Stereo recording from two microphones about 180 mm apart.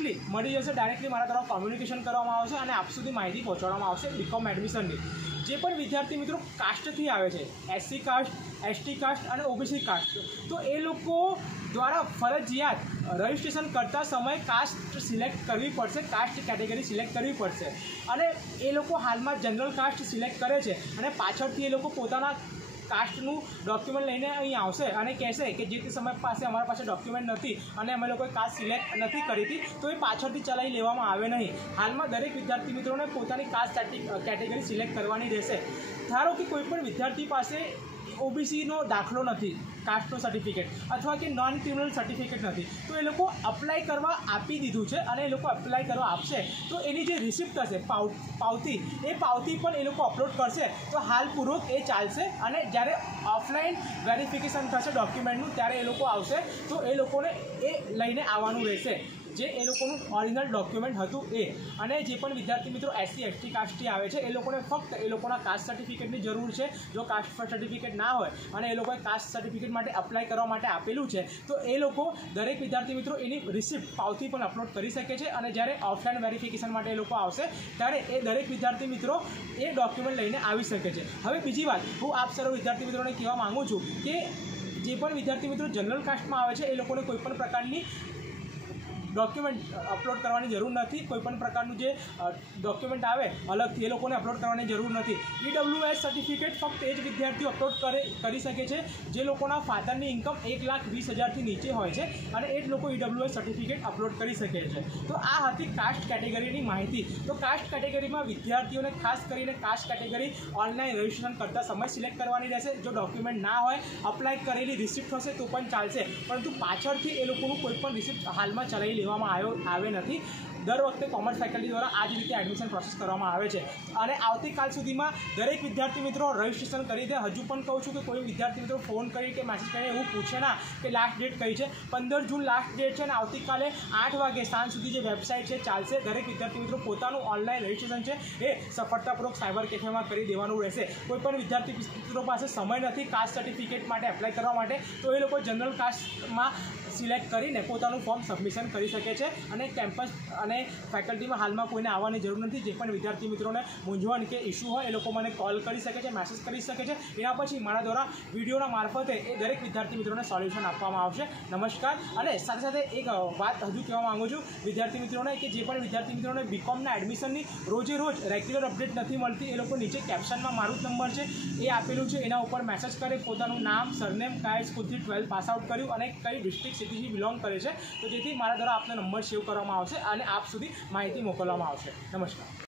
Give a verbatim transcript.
મળી જશે, ડાયરેક્ટલી મારા તરફ કોમ્યુનિકેશન કરવામાં આવશે અને આપ સુધી માહિતી પહોંચાડવામાં આવશે બીકોમ એડમિશનની. જે પણ વિદ્યાર્થી મિત્રો કાસ્ટથી આવે છે, એસસી કાસ્ટ, એસટી કાસ્ટ અને ઓબીસી કાસ્ટ, તો એ લોકો દ્વારા ફરજિયાત રજિસ્ટ્રેશન કરતા સમયે કાસ્ટ સિલેક્ટ કરવી પડશે, કાસ્ટ કેટેગરી સિલેક્ટ કરવી પડશે. અને એ લોકો હાલમાં જનરલ કાસ્ટ સિલેક્ટ કરે છે અને પાછળથી એ લોકો પોતાના કાસ્ટનું ડોક્યુમેન્ટ લઈને અહીં આવશે અને કહેશે કે જે તે સમય પાસે અમારા પાસે ડોક્યુમેન્ટ નથી અને અમે લોકોએ કાસ્ટ સિલેક્ટ નથી કરી હતી, તો એ પાછળથી ચલાવી લેવામાં આવે નહીં. હાલમાં દરેક વિદ્યાર્થી મિત્રોને પોતાની કાસ્ટ કેટેગરી સિલેક્ટ કરવાની રહેશે. ધારો કે કોઈ પણ વિદ્યાર્થી પાસે ઓબીસીનો દાખલો નથી, કાસ્ટનો સર્ટિફિકેટ અથવા કે નોન ક્રિમિનલ સર્ટિફિકેટ નથી, તો એ લોકો અપ્લાય કરવા આપી દીધું છે અને એ લોકો અપ્લાય કરવા આપશે તો એની જે રિસિપ્ટ હશે પાવ પાવતી એ પાવતી પણ એ લોકો અપલોડ કરશે તો હાલપૂર્વક એ ચાલશે. અને જ્યારે ઓફલાઈન વેરિફિકેશન થશે ડોક્યુમેન્ટનું ત્યારે એ લોકો આવશે તો એ લોકોને એ લઈને આવવાનું રહેશે, જે એ લોકોનું ઓરિજિનલ ડોક્યુમેન્ટ હતું એ. અને જે પણ વિદ્યાર્થી મિત્રો એસસી એસટી કાસ્ટથી આવે છે એ લોકોને ફક્ત એ લોકોના કાસ્ટ સર્ટિફિકેટની જરૂર છે. જો કાસ્ટ સર્ટિફિકેટ ના હોય અને એ લોકોએ કાસ્ટ સર્ટિફિકેટ માટે અપ્લાય કરવા માટે આપેલું છે તો એ લોકો દરેક વિદ્યાર્થી મિત્રો એની રિસિપ્ટ પાવતી પણ અપલોડ કરી શકે છે. અને જ્યારે ઓફલાઈન વેરિફિકેશન માટે એ લોકો આવશે ત્યારે એ દરેક વિદ્યાર્થી મિત્રો એ ડોક્યુમેન્ટ લઈને આવી શકે છે. હવે બીજી વાત હું આપ સર્વ વિદ્યાર્થી મિત્રોને કહેવા માગું છું કે જે પણ વિદ્યાર્થી મિત્રો જનરલ કાસ્ટમાં આવે છે એ લોકોને કોઈપણ પ્રકારની ડોક્યુમેન્ટ અપલોડ કરવાની જરૂર નથી. કોઈપણ પ્રકારનું જે ડોક્યુમેન્ટ આવે અલગથી એ લોકોને અપલોડ કરવાની જરૂર નથી. ઈડબ્લ્યુએસ સર્ટિફિકેટ ફક્ત એ જ વિદ્યાર્થીઓ અપલોડ કરે કરી શકે છે જે લોકોના ફાધરની ઇન્કમ એક લાખ વીસ હજારથી નીચે હોય છે અને એ જ લોકો ઈડબ્લ્યુએસ સર્ટિફિકેટ અપલોડ કરી શકે છે. તો આ હતી કાસ્ટ કેટેગરીની માહિતી. તો કાસ્ટ કેટેગરીમાં વિદ્યાર્થીઓને ખાસ કરીને કાસ્ટ કેટેગરી ઓનલાઈન રજિસ્ટ્રેશન કરતા સમય સિલેક્ટ કરવાની રહેશે. જો ડોક્યુમેન્ટ ના હોય અપ્લાય કરેલી રિસિપ્ટ હશે તો પણ ચાલશે, પરંતુ પાછળથી એ લોકોનું કોઈ પણ રિસિપ્ટ હાલમાં ચલાવી લેવામાં આવ્યો આવે નથી. દર વખતે કોમર્સ ફેકલ્ટી દ્વારા આ જ રીતે એડમિશન પ્રોસેસ કરવામાં આવે છે અને આવતીકાલ સુધીમાં દરેક વિદ્યાર્થી મિત્રો રજિસ્ટ્રેશન કરી દે. હજુ પણ કહું છું કે કોઈ વિદ્યાર્થી મિત્રો ફોન કરી કે મેસેજ કરીને એવું પૂછે ના કે લાસ્ટ ડેટ કઈ છે. પંદર જૂન લાસ્ટ ડેટ છે અને આવતીકાલે આઠ વાગે સાંજ સુધી જે વેબસાઇટ છે ચાલશે. દરેક વિદ્યાર્થી મિત્રો પોતાનું ઓનલાઈન રજિસ્ટ્રેશન છે એ સફળતાપૂર્વક સાયબર કેફેમાં કરી દેવાનું રહેશે. કોઈ પણ વિદ્યાર્થી મિત્રો પાસે સમય નથી કાસ્ટ સર્ટિફિકેટ માટે એપ્લાય કરવા માટે તો એ લોકો જનરલ કાસ્ટમાં સિલેક્ટ કરીને પોતાનું ફોર્મ સબમિશન કરી શકે છે. અને કેમ્પસ અને ફેકલ્ટીમાં હાલમાં કોઈને આવવાની જરૂર નથી. જે પણ વિદ્યાર્થી મિત્રોને મૂંઝવણ કે ઇસ્યુ હોય એ લોકો મને કોલ કરી શકે છે, મેસેજ કરી શકે છે. એના પછી મારા દ્વારા વિડીયોના મારફતે એ દરેક વિદ્યાર્થી મિત્રોને સોલ્યુશન આપવામાં આવશે. નમસ્કાર. અને સાથે સાથે એક વાત હજુ કહેવા માગું છું વિદ્યાર્થી મિત્રોને કે જે પણ વિદ્યાર્થી મિત્રોને બીકોમના એડમિશનની રોજે રોજ રેગ્યુલર અપડેટ નથી મળતી એ લોકો નીચે કેપ્શનમાં મારું જ નંબર છે એ આપેલું છે, એના ઉપર મેસેજ કરે, પોતાનું નામ, સરનેમ, કયા સ્કૂલથી ટ્વેલ્થ પાસ આઉટ કર્યું અને કઈ ડિસ્ટ્રિક્ટ સિટીથી બિલોંગ કરે છે, તો જેથી મારા દ્વારા આપનો નંબર સેવ કરવામાં આવશે અને આપ સુધી માહિતી મોકલવામાં આવશે. નમસ્કાર.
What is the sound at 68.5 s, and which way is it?
A man's voice, 30° right (ahead or behind).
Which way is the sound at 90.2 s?
30° right (ahead or behind).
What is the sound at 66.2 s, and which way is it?
A man's voice, 25° right (ahead or behind).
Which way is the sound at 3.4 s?
15° right (ahead or behind).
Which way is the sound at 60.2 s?
25° right (ahead or behind).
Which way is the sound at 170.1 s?
20° right (ahead or behind).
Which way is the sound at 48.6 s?
35° right (ahead or behind).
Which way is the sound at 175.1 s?
30° right (ahead or behind).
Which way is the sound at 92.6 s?
30° right (ahead or behind).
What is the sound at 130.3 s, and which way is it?
Speech, 30° right (ahead or behind).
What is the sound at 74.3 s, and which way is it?
A man's voice, 25° right (ahead or behind).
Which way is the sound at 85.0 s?
30° right (ahead or behind).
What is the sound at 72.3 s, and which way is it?
A man's voice, 30° right (ahead or behind).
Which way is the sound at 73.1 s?
10° right (ahead or behind).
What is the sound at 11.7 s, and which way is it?
A man's voice, 30° right (ahead or behind).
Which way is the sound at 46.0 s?
20° right (ahead or behind).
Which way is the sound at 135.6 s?
30° right (ahead or behind).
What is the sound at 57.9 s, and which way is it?
A man's voice, 30° right (ahead or behind).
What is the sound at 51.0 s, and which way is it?
A woman's voice, 35° right (ahead or behind).